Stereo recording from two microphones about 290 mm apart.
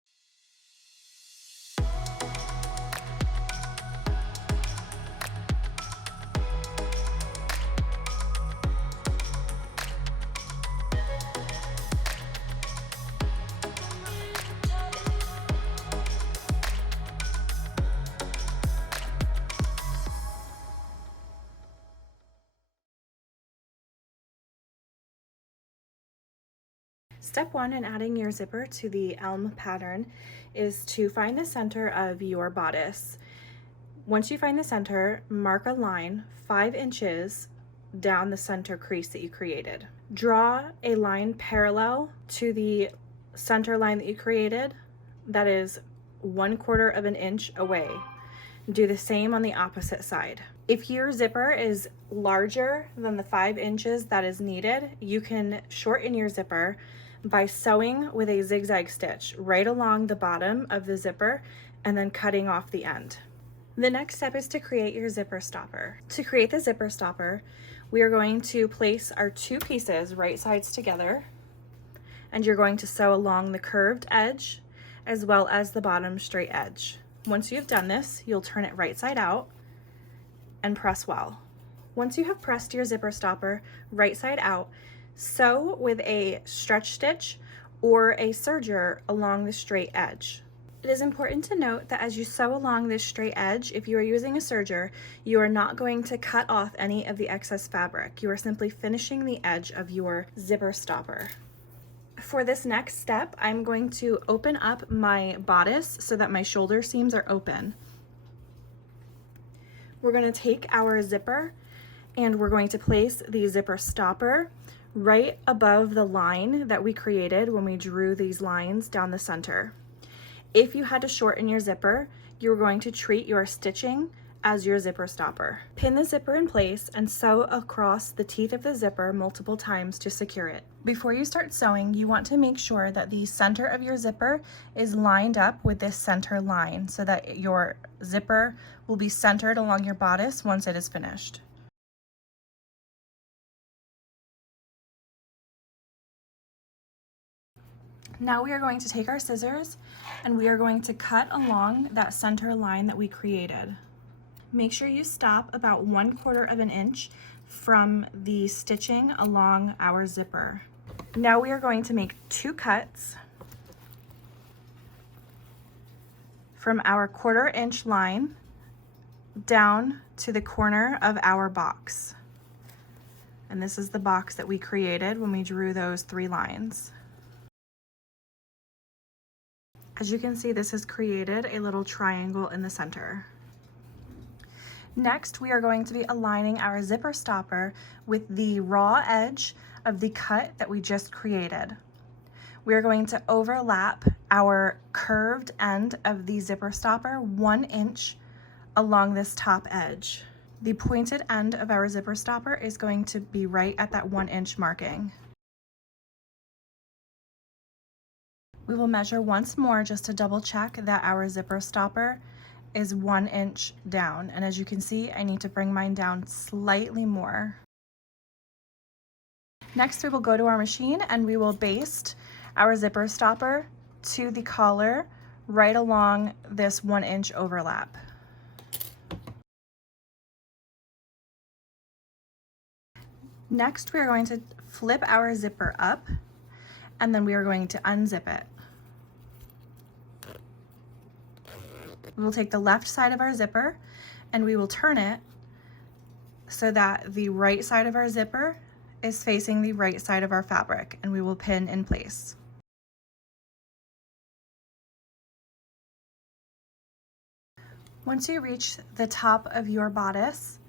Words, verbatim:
Step one in adding your zipper to the elm pattern is to find the center of your bodice. Once you find the center, mark a line five inches down the center crease that you created. Draw a line parallel to the center line that you created that is one quarter of an inch away. Do the same on the opposite side. If your zipper is larger than the five inches that is needed, you can shorten your zipper by sewing with a zigzag stitch right along the bottom of the zipper and then cutting off the end. The next step is to create your zipper stopper. To create the zipper stopper, we are going to place our two pieces right sides together, and you're going to sew along the curved edge as well as the bottom straight edge. Once you've done this, you'll turn it right side out and press well. Once you have pressed your zipper stopper right side out, sew with a stretch stitch or a serger along the straight edge. It is important to note that as you sew along this straight edge, if you are using a serger, you are not going to cut off any of the excess fabric. You are simply finishing the edge of your zipper stopper. For this next step, I'm going to open up my bodice so that my shoulder seams are open. We're going to take our zipper and we're going to place the zipper stopper right above the line that we created when we drew these lines down the center. If you had to shorten your zipper, you're going to treat your stitching as your zipper stopper. Pin the zipper in place and sew across the teeth of the zipper multiple times to secure it. Before you start sewing, you want to make sure that the center of your zipper is lined up with this center line so that your zipper will be centered along your bodice once it is finished. Now we are going to take our scissors and we are going to cut along that center line that we created. Make sure you stop about one quarter of an inch from the stitching along our zipper. Now we are going to make two cuts from our quarter inch line down to the corner of our box. And this is the box that we created when we drew those three lines. As you can see, this has created a little triangle in the center. Next, we are going to be aligning our zipper stopper with the raw edge of the cut that we just created. We are going to overlap our curved end of the zipper stopper one inch along this top edge. The pointed end of our zipper stopper is going to be right at that one inch marking. We will measure once more just to double check that our zipper stopper is one inch down. And as you can see, I need to bring mine down slightly more. Next, we will go to our machine and we will baste our zipper stopper to the collar right along this one inch overlap. Next, we are going to flip our zipper up and then we are going to unzip it. We will take the left side of our zipper and we will turn it so that the right side of our zipper is facing the right side of our fabric, and we will pin in place. Once you reach the top of your bodice,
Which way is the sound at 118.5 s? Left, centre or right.
Centre.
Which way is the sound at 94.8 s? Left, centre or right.
Centre.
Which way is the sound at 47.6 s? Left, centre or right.
Centre.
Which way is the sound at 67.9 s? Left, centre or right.
Centre.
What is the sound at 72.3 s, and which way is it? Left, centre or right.
A woman's voice, centre.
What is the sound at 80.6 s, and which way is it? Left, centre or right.
A woman's voice, centre.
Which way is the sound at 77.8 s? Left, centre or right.
Centre.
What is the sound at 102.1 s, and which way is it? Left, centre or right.
A woman's voice, centre.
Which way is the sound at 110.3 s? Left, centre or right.
Centre.